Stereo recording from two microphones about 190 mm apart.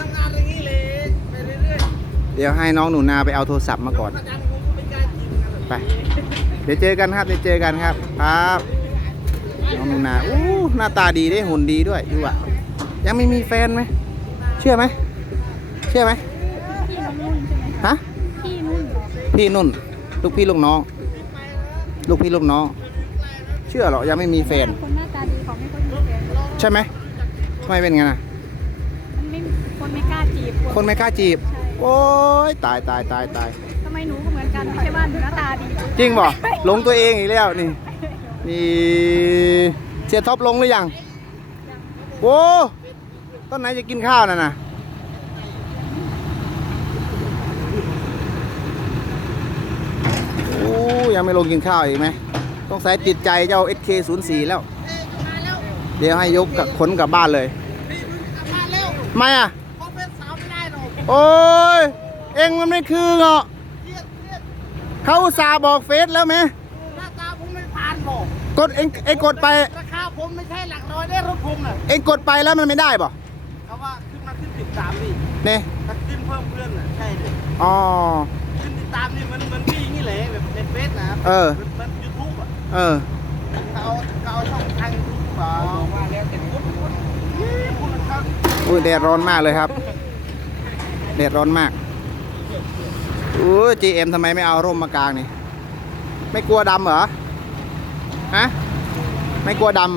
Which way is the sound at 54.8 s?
60° right (ahead or behind).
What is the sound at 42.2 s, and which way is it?
Speech, 25° left (ahead or behind).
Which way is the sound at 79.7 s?
15° left (ahead or behind).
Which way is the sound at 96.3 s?
20° left (ahead or behind).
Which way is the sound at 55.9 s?
20° left (ahead or behind).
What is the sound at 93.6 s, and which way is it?
Speech, 55° left (ahead or behind).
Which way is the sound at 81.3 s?
15° left (ahead or behind).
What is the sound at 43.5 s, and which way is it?
Speech, 10° left (ahead or behind).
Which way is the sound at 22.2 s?
35° left (ahead or behind).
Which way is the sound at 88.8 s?
15° left (ahead or behind).